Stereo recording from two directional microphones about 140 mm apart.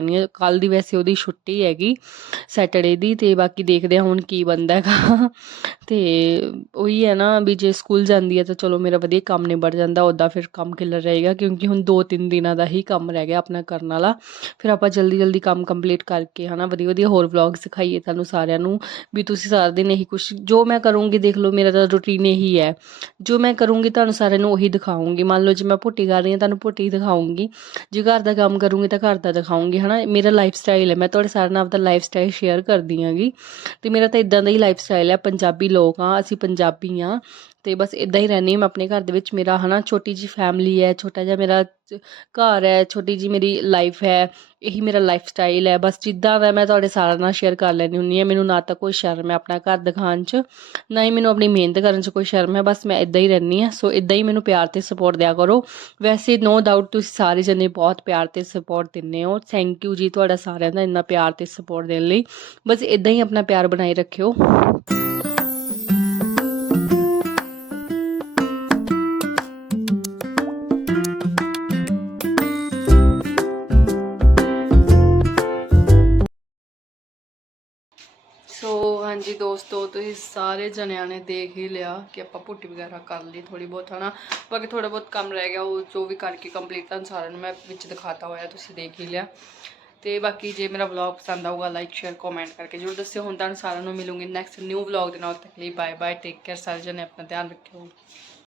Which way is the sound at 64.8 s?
Centre (ahead or behind).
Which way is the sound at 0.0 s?
45° right (ahead or behind).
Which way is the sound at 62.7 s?
35° right (ahead or behind).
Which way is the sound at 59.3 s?
35° right (ahead or behind).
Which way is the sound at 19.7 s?
35° right (ahead or behind).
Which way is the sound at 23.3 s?
35° right (ahead or behind).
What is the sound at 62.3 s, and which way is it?
Speech, 15° right (ahead or behind).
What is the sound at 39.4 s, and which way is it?
Speech, 35° right (ahead or behind).